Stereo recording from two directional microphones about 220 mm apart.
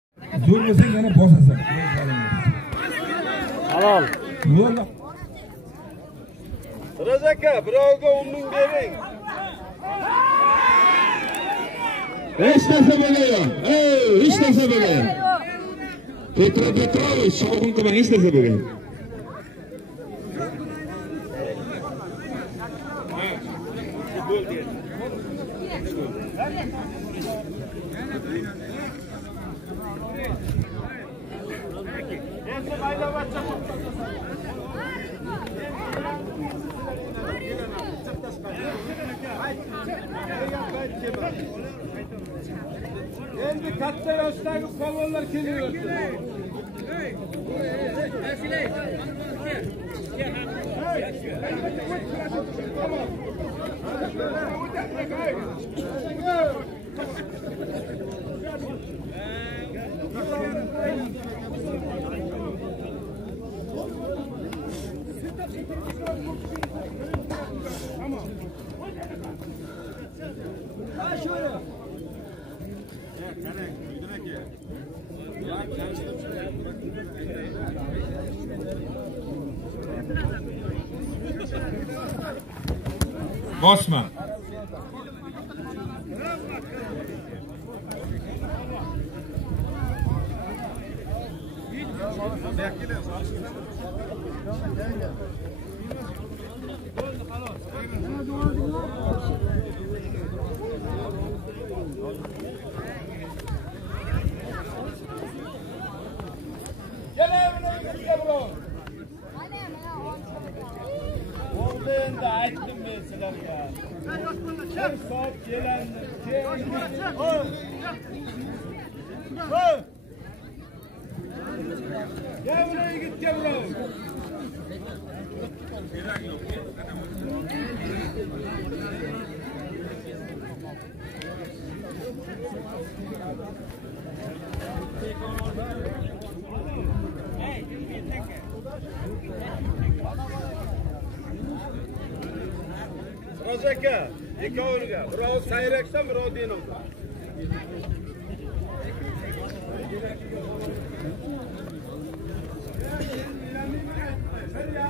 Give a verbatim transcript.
Zo'r bo'lsang yana bosasan. Halol. Bo'ldi. Qiroz aka, birovga o'n ming bering. Hech narsa bo'lmaydi. Ey, hech narsa bo'lmaydi. Petro Petrovich, shovqin qilmang, hech narsa bo'lmaydi. Endi katta yoshdagi polvonlar kelyapti. Bosma. Endi aytdim men sizlarga. Bir soat kelanni, keyin. Yavru yigitga birov. Qiroz aka, ikkoviga, birov sayrakdan, birov denovdan.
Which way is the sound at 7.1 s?
5° right (ahead or behind).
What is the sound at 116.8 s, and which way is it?
A man's voice, 10° left (ahead or behind).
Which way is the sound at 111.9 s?
20° left (ahead or behind).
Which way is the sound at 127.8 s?
45° right (ahead or behind).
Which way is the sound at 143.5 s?
45° right (ahead or behind).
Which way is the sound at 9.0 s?
15° right (ahead or behind).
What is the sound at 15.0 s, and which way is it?
Chatter, 10° right (ahead or behind).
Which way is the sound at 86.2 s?
50° right (ahead or behind).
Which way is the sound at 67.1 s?
Centre (ahead or behind).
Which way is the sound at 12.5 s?
20° right (ahead or behind).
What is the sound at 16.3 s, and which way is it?
Speech, 20° right (ahead or behind).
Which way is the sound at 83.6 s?
30° left (ahead or behind).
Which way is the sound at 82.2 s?
15° left (ahead or behind).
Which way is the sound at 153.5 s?
50° right (ahead or behind).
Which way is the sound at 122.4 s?
45° left (ahead or behind).